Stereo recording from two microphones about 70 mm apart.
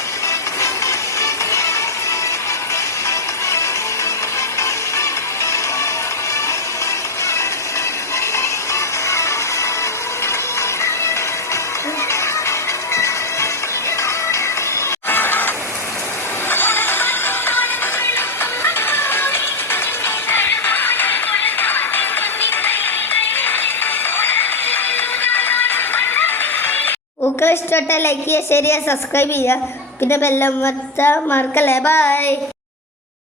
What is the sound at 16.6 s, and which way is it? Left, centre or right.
Music, left.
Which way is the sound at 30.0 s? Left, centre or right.
Left.